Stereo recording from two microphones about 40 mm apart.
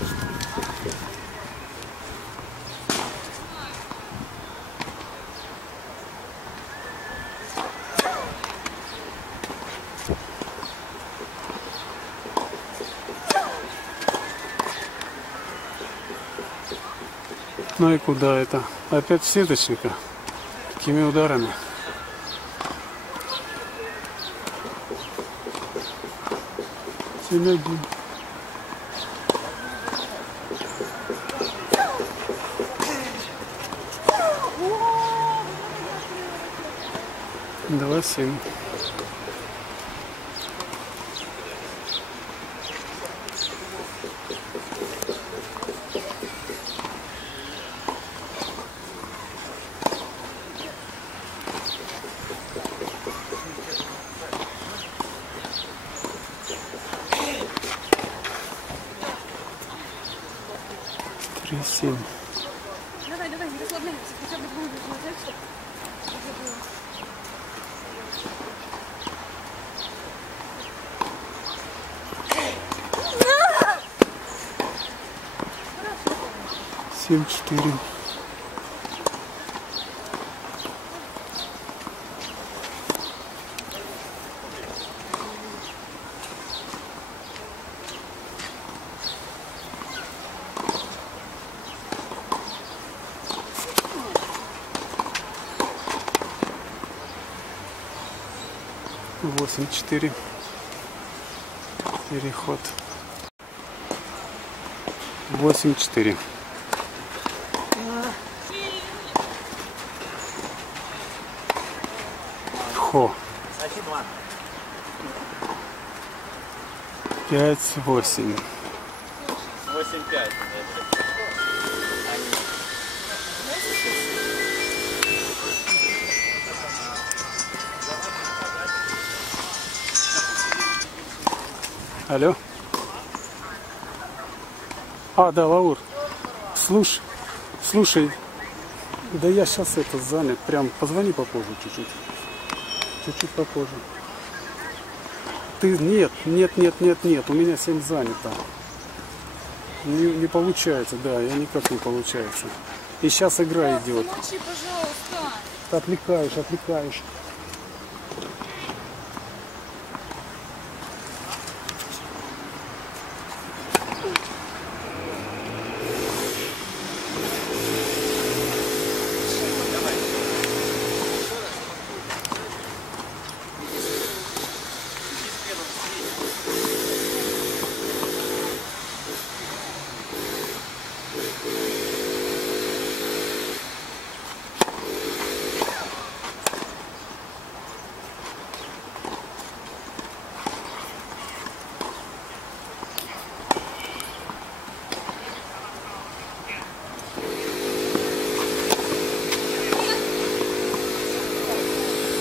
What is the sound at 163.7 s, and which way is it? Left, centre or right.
Chop, centre.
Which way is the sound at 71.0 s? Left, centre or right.
Right.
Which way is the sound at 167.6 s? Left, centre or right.
Centre.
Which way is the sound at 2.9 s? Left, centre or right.
Left.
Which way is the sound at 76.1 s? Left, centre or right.
Right.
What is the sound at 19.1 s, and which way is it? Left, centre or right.
Speech, right.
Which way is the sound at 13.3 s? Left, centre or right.
Centre.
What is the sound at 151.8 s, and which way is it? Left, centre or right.
Speech, right.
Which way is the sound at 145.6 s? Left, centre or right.
Right.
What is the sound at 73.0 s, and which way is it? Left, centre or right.
Clip-clop, right.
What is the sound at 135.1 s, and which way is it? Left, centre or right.
Speech, right.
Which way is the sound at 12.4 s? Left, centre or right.
Right.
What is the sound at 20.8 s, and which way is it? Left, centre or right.
Speech, right.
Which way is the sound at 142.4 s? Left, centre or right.
Centre.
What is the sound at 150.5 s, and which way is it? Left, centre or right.
Speech, right.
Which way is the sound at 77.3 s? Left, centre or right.
Right.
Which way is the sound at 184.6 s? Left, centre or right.
Right.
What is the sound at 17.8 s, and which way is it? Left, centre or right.
Speech, centre.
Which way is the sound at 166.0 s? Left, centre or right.
Centre.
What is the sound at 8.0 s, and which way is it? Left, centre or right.
Chop, left.